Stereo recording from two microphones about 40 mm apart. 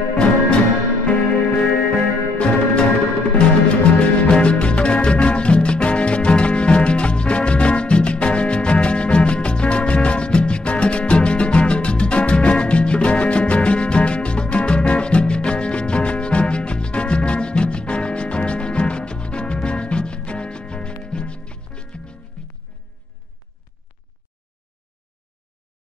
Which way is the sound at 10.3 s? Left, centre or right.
Left.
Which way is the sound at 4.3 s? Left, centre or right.
Left.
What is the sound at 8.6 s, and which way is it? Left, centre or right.
Music, left.